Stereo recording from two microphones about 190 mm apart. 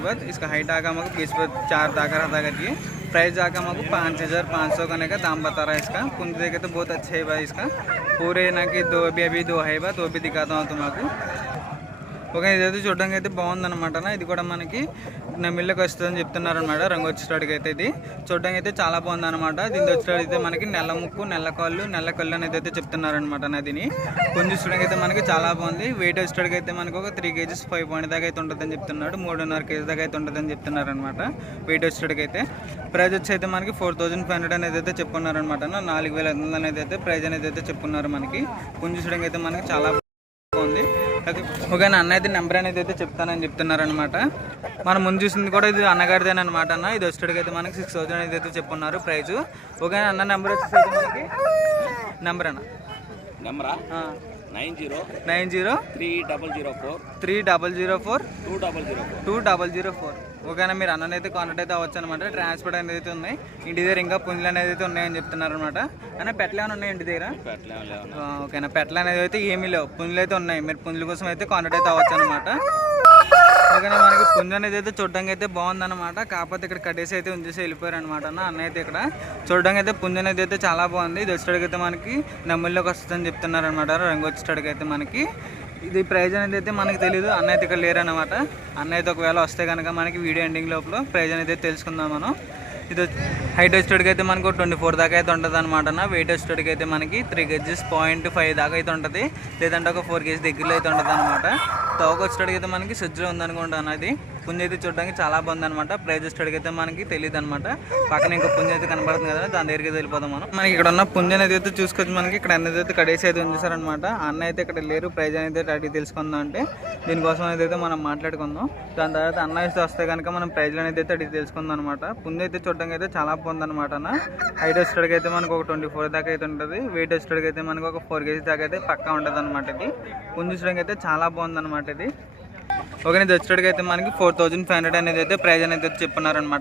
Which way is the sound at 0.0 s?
5° left (ahead or behind).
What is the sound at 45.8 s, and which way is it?
A man's voice, centre (ahead or behind).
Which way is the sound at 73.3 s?
Centre (ahead or behind).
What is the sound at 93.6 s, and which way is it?
Speech, centre (ahead or behind).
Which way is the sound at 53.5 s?
40° left (ahead or behind).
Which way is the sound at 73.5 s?
20° left (ahead or behind).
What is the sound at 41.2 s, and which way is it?
Speech, centre (ahead or behind).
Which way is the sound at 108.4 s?
45° right (ahead or behind).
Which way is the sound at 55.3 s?
Centre (ahead or behind).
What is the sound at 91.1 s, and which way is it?
Speech, centre (ahead or behind).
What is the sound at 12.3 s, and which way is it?
A man's voice, 5° left (ahead or behind).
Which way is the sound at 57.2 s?
Centre (ahead or behind).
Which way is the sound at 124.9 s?
10° right (ahead or behind).